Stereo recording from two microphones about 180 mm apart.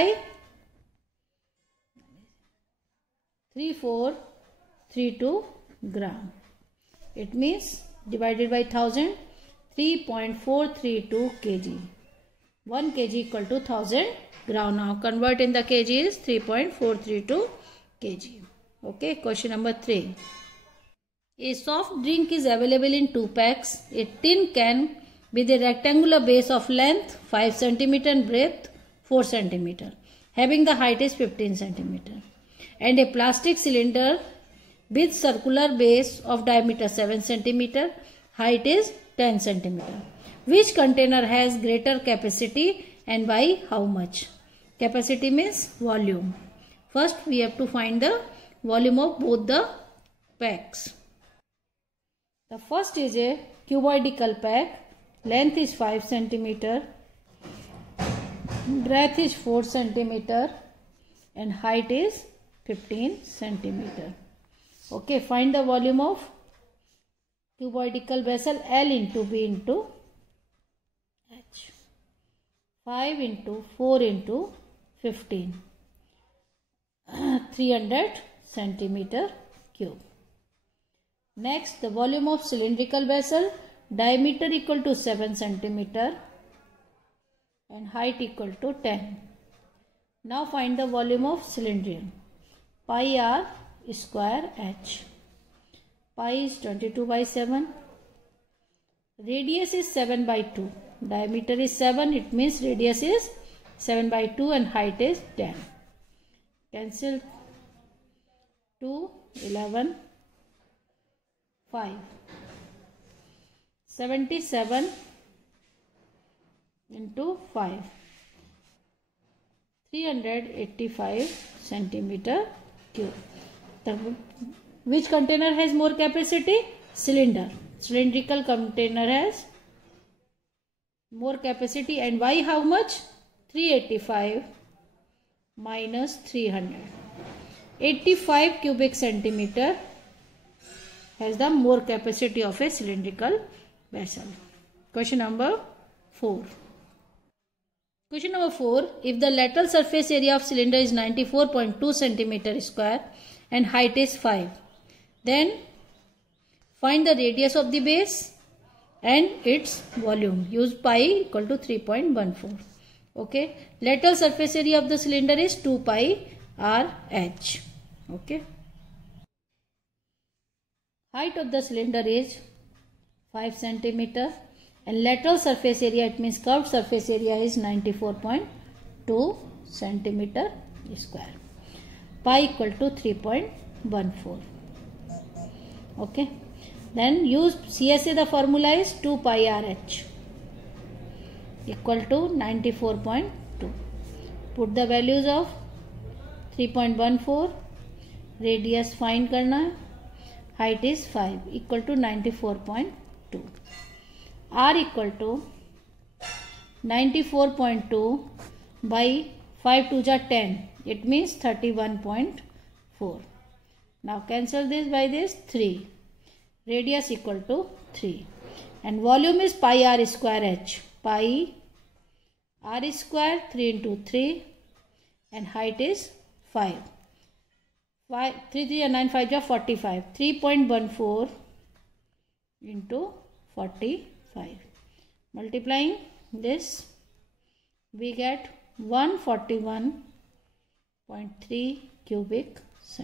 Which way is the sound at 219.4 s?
5° right (ahead or behind).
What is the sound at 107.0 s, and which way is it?
A woman's voice, 10° right (ahead or behind).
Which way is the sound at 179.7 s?
15° right (ahead or behind).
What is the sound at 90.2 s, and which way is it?
A woman's voice, 10° right (ahead or behind).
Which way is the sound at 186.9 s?
10° right (ahead or behind).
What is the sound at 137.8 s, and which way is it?
A woman's voice, 5° right (ahead or behind).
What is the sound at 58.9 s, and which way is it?
A woman's voice, 10° right (ahead or behind).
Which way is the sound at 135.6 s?
5° right (ahead or behind).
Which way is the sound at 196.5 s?
10° right (ahead or behind).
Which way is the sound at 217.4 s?
5° right (ahead or behind).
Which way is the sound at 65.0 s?
15° right (ahead or behind).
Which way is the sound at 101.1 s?
10° right (ahead or behind).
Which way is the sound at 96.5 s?
10° right (ahead or behind).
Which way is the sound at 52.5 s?
10° right (ahead or behind).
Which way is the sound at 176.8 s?
20° right (ahead or behind).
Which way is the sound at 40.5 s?
10° left (ahead or behind).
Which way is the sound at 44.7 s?
10° left (ahead or behind).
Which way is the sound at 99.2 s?
10° right (ahead or behind).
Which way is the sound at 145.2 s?
10° right (ahead or behind).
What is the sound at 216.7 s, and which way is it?
A woman's voice, 5° right (ahead or behind).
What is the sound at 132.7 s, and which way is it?
A woman's voice, 5° right (ahead or behind).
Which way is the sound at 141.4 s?
10° right (ahead or behind).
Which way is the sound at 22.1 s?
Centre (ahead or behind).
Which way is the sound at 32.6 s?
5° left (ahead or behind).